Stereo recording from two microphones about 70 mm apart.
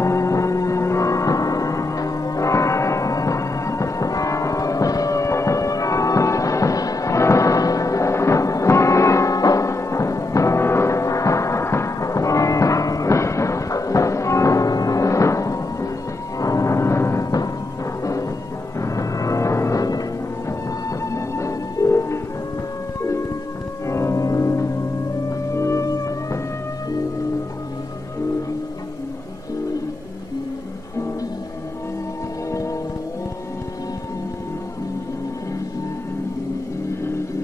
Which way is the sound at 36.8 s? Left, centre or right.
Left.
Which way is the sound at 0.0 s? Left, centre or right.
Left.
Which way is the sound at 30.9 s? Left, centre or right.
Left.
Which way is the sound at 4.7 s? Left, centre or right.
Left.